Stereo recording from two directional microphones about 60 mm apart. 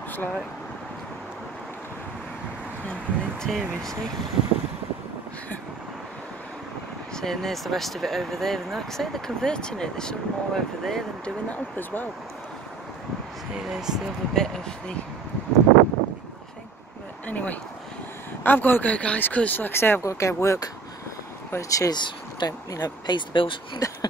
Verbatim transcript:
It's like nothing here, you see. So, and there's the rest of it over there, and like I say, they're converting it. There's some more over there than doing that up as well. See, there's the other bit of the thing. But anyway, I've got to go, guys, because like I say, I've got to go work, which is, don't, you know, pays the bills.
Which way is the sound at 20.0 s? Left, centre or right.
Left.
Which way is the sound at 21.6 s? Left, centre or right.
Left.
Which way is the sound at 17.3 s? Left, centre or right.
Left.